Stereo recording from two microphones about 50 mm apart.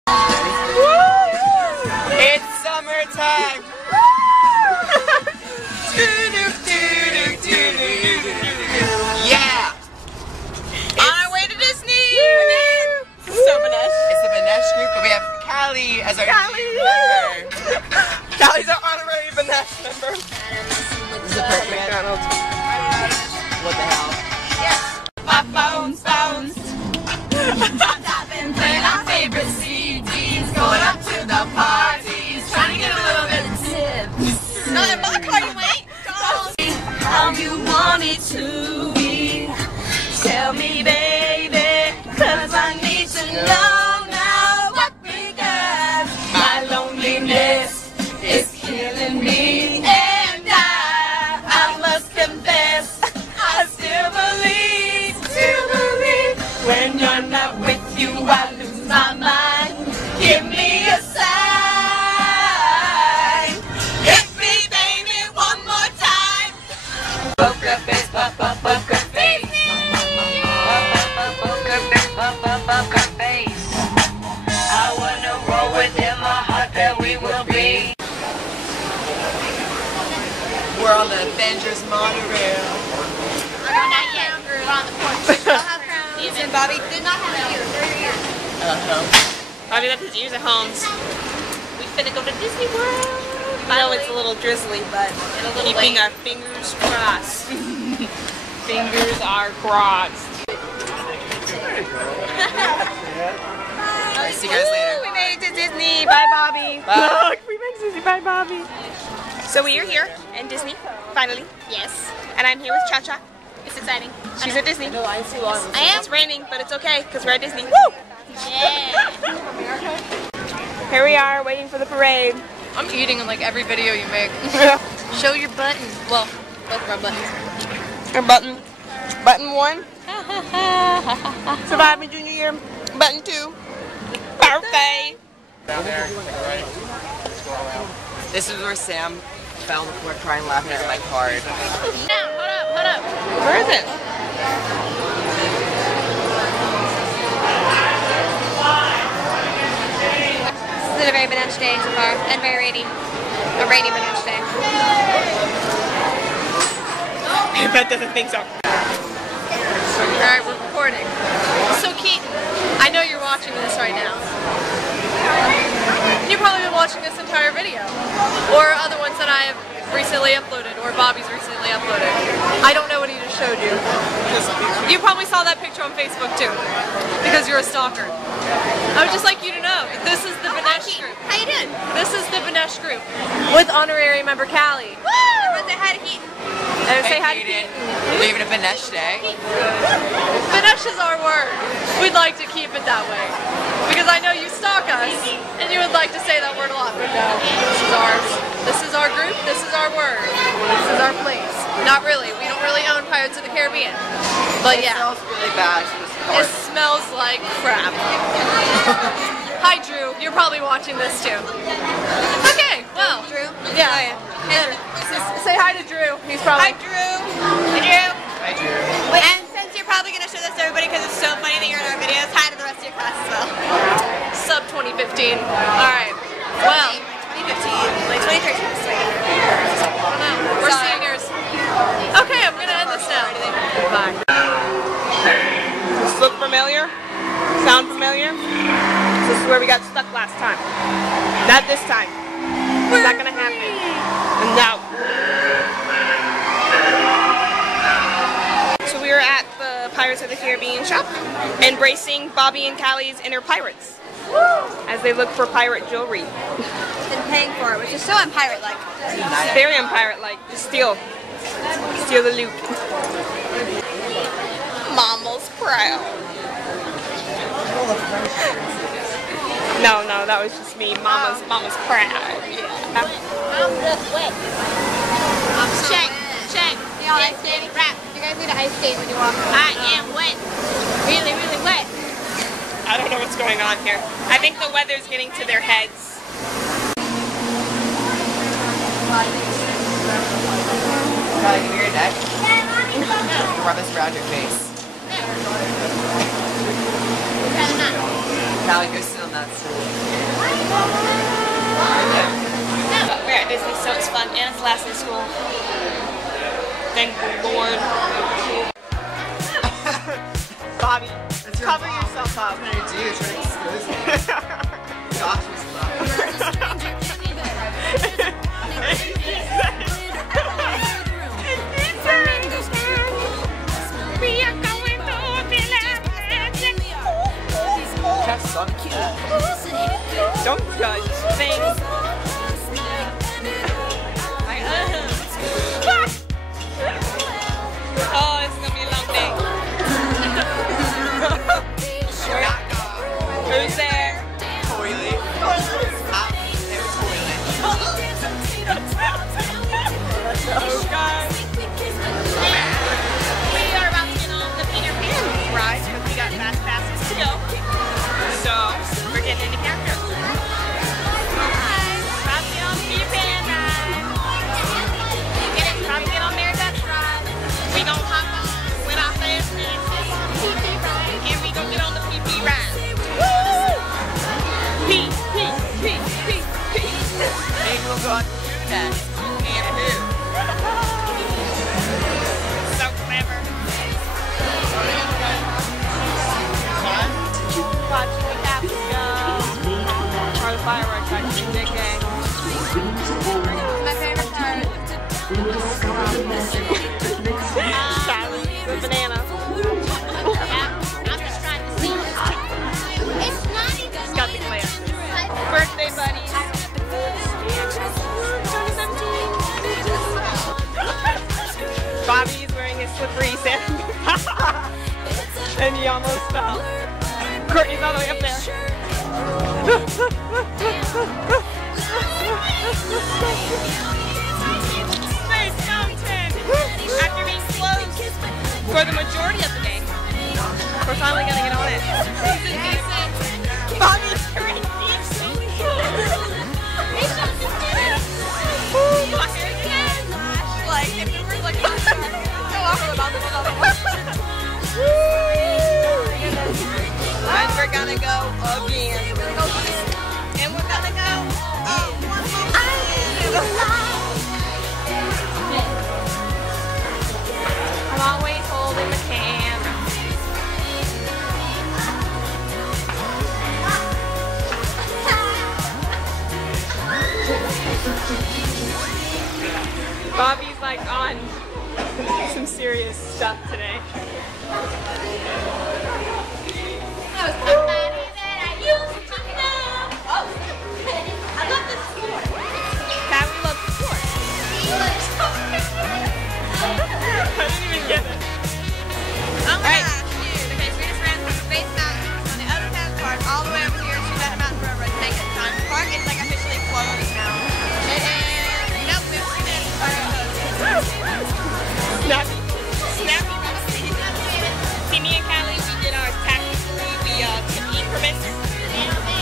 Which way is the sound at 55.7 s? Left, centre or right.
Centre.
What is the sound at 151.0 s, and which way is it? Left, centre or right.
A woman's voice, centre.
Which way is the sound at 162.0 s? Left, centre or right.
Centre.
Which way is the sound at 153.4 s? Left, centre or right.
Centre.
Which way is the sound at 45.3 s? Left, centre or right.
Left.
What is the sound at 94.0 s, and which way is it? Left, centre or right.
Speech, centre.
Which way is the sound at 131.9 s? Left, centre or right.
Right.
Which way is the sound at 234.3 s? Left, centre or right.
Centre.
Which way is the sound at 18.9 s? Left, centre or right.
Left.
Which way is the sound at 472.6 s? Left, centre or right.
Right.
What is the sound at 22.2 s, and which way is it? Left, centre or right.
Music, right.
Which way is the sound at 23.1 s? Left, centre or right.
Centre.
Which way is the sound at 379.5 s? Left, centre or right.
Centre.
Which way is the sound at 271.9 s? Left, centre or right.
Centre.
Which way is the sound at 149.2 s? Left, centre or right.
Centre.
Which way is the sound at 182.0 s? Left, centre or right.
Centre.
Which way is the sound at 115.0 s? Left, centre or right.
Right.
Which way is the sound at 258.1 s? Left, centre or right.
Centre.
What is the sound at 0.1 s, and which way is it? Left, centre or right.
Music, right.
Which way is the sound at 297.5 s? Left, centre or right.
Centre.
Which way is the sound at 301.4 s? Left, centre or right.
Right.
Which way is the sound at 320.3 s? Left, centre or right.
Centre.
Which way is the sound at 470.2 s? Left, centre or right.
Centre.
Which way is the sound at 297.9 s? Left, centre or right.
Centre.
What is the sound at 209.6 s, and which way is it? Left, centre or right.
A woman's voice, centre.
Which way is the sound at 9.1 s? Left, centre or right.
Centre.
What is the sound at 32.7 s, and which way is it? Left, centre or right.
Music, centre.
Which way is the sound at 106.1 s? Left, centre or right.
Left.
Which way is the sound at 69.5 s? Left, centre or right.
Centre.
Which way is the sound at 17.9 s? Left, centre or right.
Left.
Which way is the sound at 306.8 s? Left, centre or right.
Centre.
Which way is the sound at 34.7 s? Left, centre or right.
Centre.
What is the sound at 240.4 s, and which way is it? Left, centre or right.
Vehicle, centre.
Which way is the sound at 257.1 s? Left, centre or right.
Right.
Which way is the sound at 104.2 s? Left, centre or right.
Centre.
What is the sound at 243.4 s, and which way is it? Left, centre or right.
Vehicle, centre.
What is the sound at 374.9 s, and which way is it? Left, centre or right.
Music, centre.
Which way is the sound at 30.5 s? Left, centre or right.
Centre.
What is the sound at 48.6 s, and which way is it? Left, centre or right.
Music, centre.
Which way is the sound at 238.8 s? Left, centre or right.
Centre.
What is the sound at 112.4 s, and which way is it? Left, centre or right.
Speech, centre.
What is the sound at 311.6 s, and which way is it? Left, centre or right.
Speech, centre.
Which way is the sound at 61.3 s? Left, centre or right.
Left.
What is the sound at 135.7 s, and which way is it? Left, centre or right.
Speech, left.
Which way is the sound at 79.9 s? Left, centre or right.
Centre.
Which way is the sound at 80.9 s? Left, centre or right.
Left.